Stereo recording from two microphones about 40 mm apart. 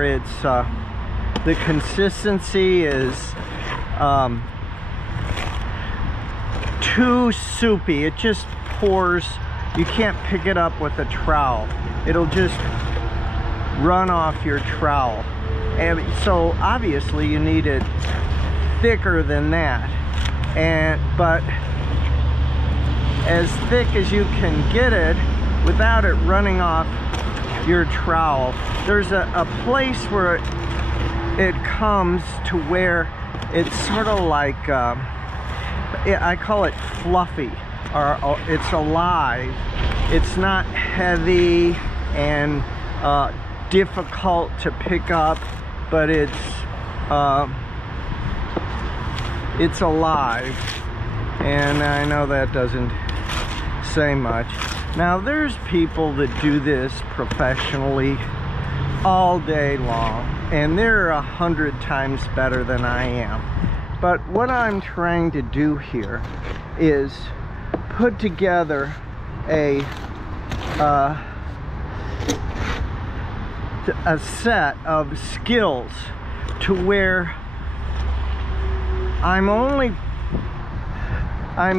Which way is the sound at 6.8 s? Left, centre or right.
Left.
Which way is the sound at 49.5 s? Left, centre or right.
Left.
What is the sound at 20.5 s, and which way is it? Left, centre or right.
Speech, left.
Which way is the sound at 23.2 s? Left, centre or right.
Left.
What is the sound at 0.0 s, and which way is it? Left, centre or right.
Speech, left.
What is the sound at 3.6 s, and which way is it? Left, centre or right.
Vehicle, left.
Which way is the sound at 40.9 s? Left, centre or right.
Left.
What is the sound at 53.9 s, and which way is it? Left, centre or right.
Speech, left.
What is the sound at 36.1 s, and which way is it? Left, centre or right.
Speech, left.